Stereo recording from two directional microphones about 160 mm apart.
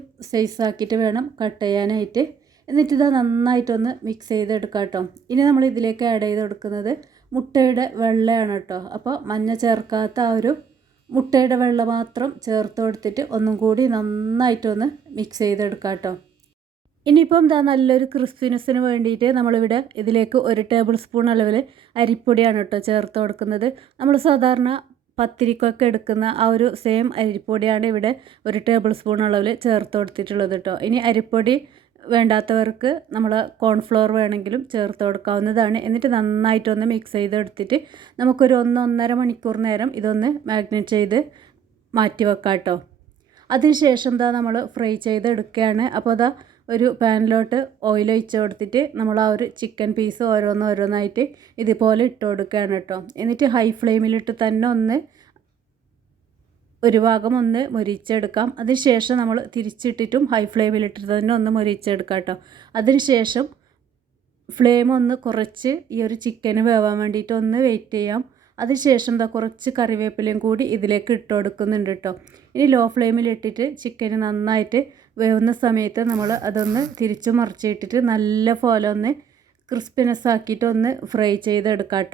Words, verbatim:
സൈസാക്കിയിട്ട് വേണം കട്ട് ചെയ്യാനായിട്ട്. എന്നിട്ട് ഇത് നന്നായിട്ടൊന്ന് മിക്സ് ചെയ്തെടുക്കാം കേട്ടോ. ഇനി നമ്മൾ ഇതിലേക്ക് ആഡ് ചെയ്ത് കൊടുക്കുന്നത് മുട്ടയുടെ വെള്ളയാണ് കേട്ടോ. അപ്പോൾ മഞ്ഞ ചേർക്കാത്ത ആ ഒരു മുട്ടയുടെ വെള്ള മാത്രം ചേർത്ത് കൊടുത്തിട്ട് ഒന്നും കൂടി നന്നായിട്ടൊന്ന് മിക്സ് ചെയ്തെടുക്കാം കേട്ടോ. ഇനിയിപ്പം എന്താ നല്ലൊരു ക്രിസ്പിനെസ്സിന് വേണ്ടിയിട്ട് നമ്മളിവിടെ ഇതിലേക്ക് ഒരു ടേബിൾ സ്പൂൺ അളവിൽ അരിപ്പൊടിയാണ് കേട്ടോ ചേർത്ത് കൊടുക്കുന്നത്. നമ്മൾ സാധാരണ പത്തിരിക്കൊക്കെ എടുക്കുന്ന ആ ഒരു സെയിം അരിപ്പൊടിയാണ് ഇവിടെ ഒരു ടേബിൾ സ്പൂൺ അളവിൽ ചേർത്ത് കൊടുത്തിട്ടുള്ളത് കേട്ടോ. ഇനി അരിപ്പൊടി വേണ്ടാത്തവർക്ക് നമ്മൾ കോൺഫ്ലോർ വേണമെങ്കിലും ചേർത്ത് കൊടുക്കാവുന്നതാണ്. എന്നിട്ട് നന്നായിട്ടൊന്ന് മിക്സ് ചെയ്തെടുത്തിട്ട് നമുക്കൊരു ഒന്നൊന്നര മണിക്കൂർ നേരം ഇതൊന്ന് മാഗ്നേറ്റ് ചെയ്ത് മാറ്റി വെക്കാം കേട്ടോ. അതിനുശേഷം എന്താ നമ്മൾ ഫ്രൈ ചെയ്തെടുക്കുകയാണ്. അപ്പോൾ അതാ ഒരു പാനിലോട്ട് ഓയിൽ ഒഴിച്ച് കൊടുത്തിട്ട് നമ്മൾ ആ ഒരു ചിക്കൻ പീസ് ഓരോന്ന് ഓരോന്നായിട്ട് ഇതുപോലെ ഇട്ട് കൊടുക്കുകയാണ് കേട്ടോ. എന്നിട്ട് ഹൈ ഫ്ലെയിമിലിട്ട് തന്നെ ഒന്ന് ഒരു ഭാഗം ഒന്ന് മൊരിച്ചെടുക്കാം. അതിനുശേഷം നമ്മൾ തിരിച്ചിട്ടിട്ടും ഹൈ ഫ്ലെയിമിലിട്ട് തന്നെ ഒന്ന് മൊരിച്ചെടുക്കാം കേട്ടോ. അതിനുശേഷം ഫ്ലെയിം ഒന്ന് കുറച്ച് ഈ ഒരു ചിക്കന് വേവാൻ വേണ്ടിയിട്ട് ഒന്ന് വെയിറ്റ് ചെയ്യാം. അതിനുശേഷം എന്താ കുറച്ച് കറിവേപ്പിലയും കൂടി ഇതിലേക്ക് ഇട്ട് കൊടുക്കുന്നുണ്ട് കേട്ടോ. ഇനി ലോ ഫ്ലെയിമിലിട്ടിട്ട് ചിക്കന് നന്നായിട്ട് വേവുന്ന സമയത്ത് നമ്മൾ അതൊന്ന് തിരിച്ചു മറിച്ചിട്ടിട്ട് നല്ല പോലെ ഒന്ന് ക്രിസ്പിനെസ് ആക്കിയിട്ട് ഒന്ന് ഫ്രൈ ചെയ്തെടുക്കാം കേട്ടോ.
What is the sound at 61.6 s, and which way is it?
Speech, 35° right (ahead or behind).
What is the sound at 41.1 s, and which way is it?
A woman's voice, 30° right (ahead or behind).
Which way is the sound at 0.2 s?
20° right (ahead or behind).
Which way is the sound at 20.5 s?
35° right (ahead or behind).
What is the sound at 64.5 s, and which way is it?
Speech, 25° right (ahead or behind).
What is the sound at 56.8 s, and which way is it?
A woman's voice, 25° right (ahead or behind).